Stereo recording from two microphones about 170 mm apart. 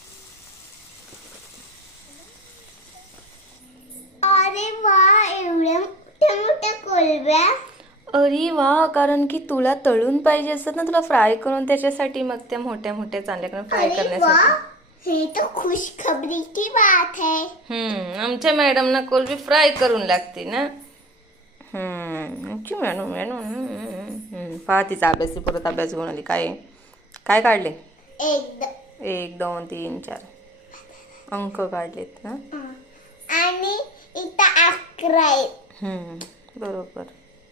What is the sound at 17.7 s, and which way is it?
A woman's voice, 5° right (ahead or behind).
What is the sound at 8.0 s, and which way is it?
A woman's voice, centre (ahead or behind).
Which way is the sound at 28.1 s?
50° left (ahead or behind).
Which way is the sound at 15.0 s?
55° left (ahead or behind).